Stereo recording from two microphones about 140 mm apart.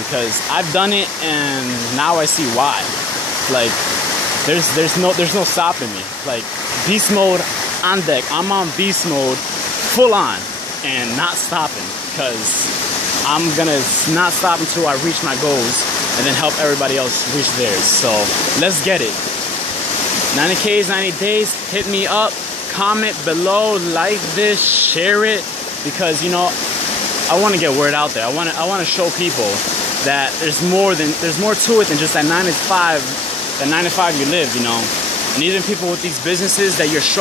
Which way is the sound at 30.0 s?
10° right (ahead or behind).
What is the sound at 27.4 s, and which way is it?
Speech, 10° right (ahead or behind).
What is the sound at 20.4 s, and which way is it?
Speech, 10° right (ahead or behind).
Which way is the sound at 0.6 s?
10° right (ahead or behind).